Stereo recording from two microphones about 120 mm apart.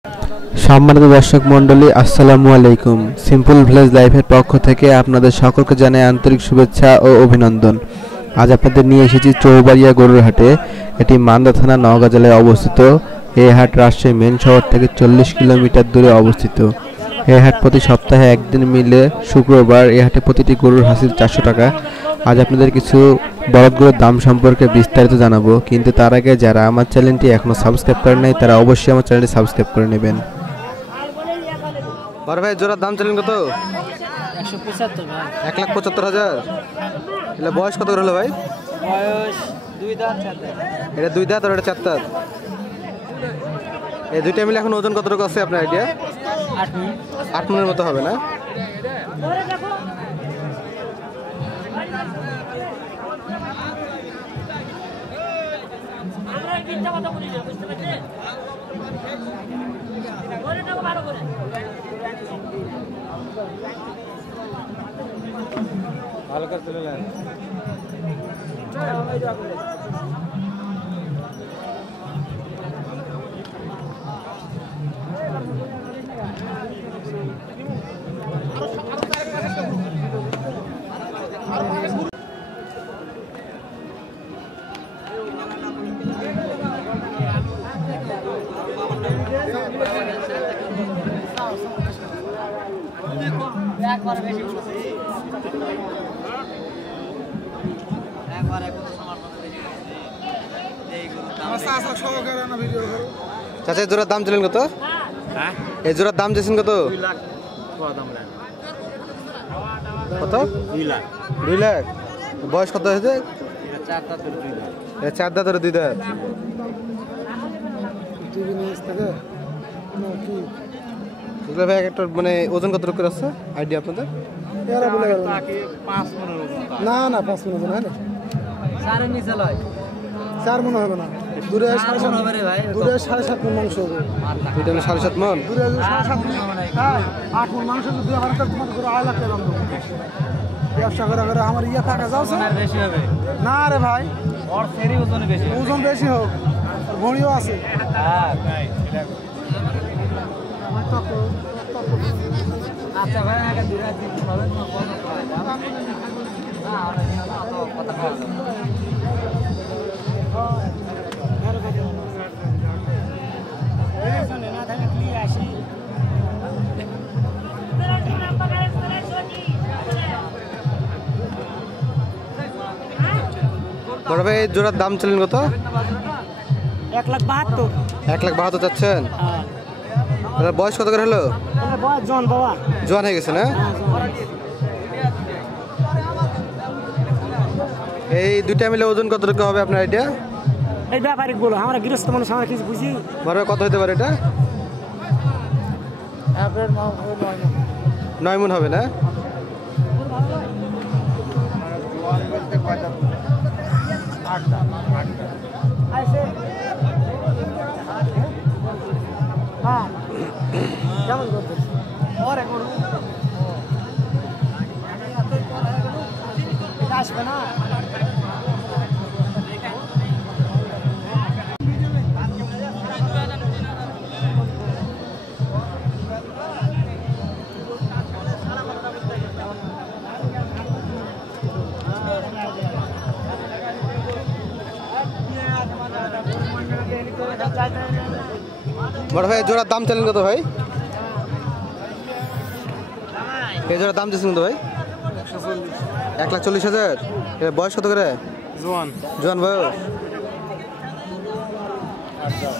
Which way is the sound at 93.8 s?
5° right (ahead or behind).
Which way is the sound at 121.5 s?
Centre (ahead or behind).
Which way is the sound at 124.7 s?
25° right (ahead or behind).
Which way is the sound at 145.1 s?
15° right (ahead or behind).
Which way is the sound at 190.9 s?
20° right (ahead or behind).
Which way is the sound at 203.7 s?
25° left (ahead or behind).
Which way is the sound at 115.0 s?
15° left (ahead or behind).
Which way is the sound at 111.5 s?
5° right (ahead or behind).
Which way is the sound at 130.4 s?
30° right (ahead or behind).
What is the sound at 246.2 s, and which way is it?
Speech, 20° left (ahead or behind).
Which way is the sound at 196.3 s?
40° left (ahead or behind).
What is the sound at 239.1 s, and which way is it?
Speech, centre (ahead or behind).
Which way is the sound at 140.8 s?
20° right (ahead or behind).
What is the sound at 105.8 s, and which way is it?
A man's voice, centre (ahead or behind).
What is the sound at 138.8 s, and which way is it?
Speech, 20° right (ahead or behind).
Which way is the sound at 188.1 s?
5° left (ahead or behind).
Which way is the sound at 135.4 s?
25° right (ahead or behind).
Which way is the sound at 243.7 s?
40° left (ahead or behind).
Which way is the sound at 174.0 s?
Centre (ahead or behind).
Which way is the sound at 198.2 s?
10° left (ahead or behind).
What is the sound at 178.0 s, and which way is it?
Speech, centre (ahead or behind).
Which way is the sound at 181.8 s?
20° right (ahead or behind).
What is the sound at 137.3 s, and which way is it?
Speech, 15° right (ahead or behind).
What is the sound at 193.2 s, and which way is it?
A man's voice, 15° left (ahead or behind).